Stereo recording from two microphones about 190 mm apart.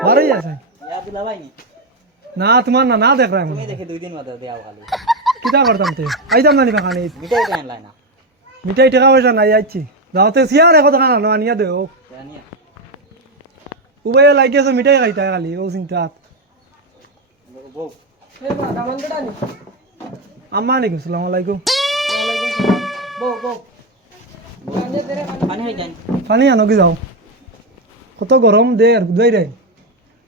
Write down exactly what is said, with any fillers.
মারাই আছে ইয়া দিলা ভাই না তোমার না না দেখ রাখো তুমি দেখে দুই দিন মাত্র দেও খালি কিটা করতাম তে আইতাম না নি বাখানি মিঠাই কেন লাই না মিঠাই টাকা পয়সা নাই আইছি যাওতে সিয়ার এক টাকা না আনিয়া দেও আনিয়া উবাই লাগিয়েছে মিঠাই খাইতা খালি ও চিন্তা বউ এ মা কামান কেডা নি আম্মা নি আসসালামু আলাইকুম ওয়ালাইকুম সালাম বউ বউ পানি দেরে পানি হাই যান পানি আনো কি যাও কত গরম দে আর দুই রে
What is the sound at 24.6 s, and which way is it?
Speech, 15° left (ahead or behind).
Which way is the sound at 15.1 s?
60° right (ahead or behind).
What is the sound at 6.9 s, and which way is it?
Speech, centre (ahead or behind).